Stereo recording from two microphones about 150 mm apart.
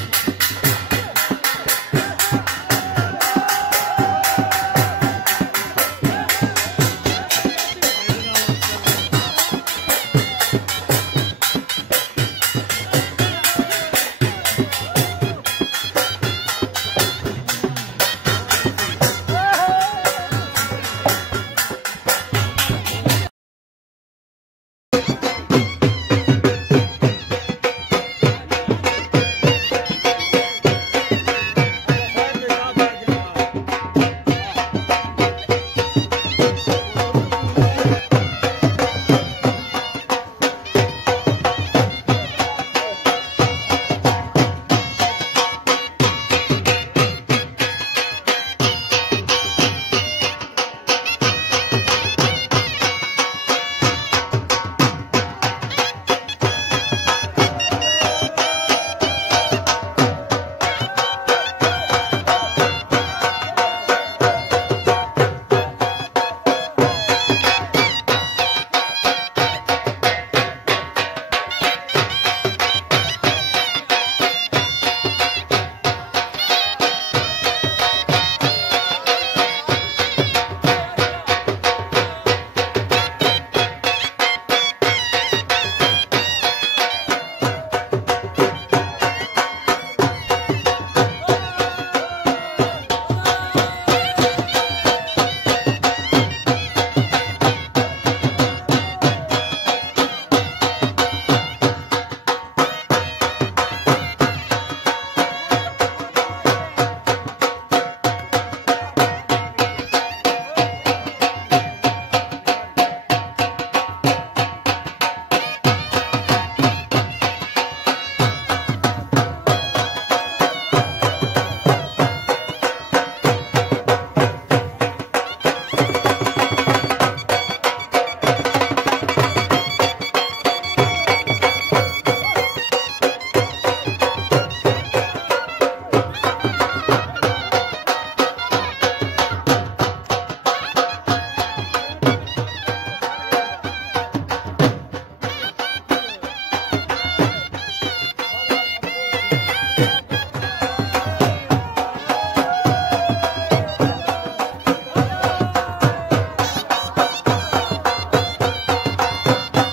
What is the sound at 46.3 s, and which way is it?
Music, 55° left (ahead or behind).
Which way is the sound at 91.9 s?
25° left (ahead or behind).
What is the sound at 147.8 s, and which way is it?
Music, 50° left (ahead or behind).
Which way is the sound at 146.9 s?
35° left (ahead or behind).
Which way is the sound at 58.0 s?
5° left (ahead or behind).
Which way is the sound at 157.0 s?
15° right (ahead or behind).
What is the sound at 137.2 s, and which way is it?
Music, 25° left (ahead or behind).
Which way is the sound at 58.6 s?
25° left (ahead or behind).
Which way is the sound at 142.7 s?
30° left (ahead or behind).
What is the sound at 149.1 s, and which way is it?
Music, 65° left (ahead or behind).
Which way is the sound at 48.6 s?
30° left (ahead or behind).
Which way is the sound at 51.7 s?
30° left (ahead or behind).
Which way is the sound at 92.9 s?
40° left (ahead or behind).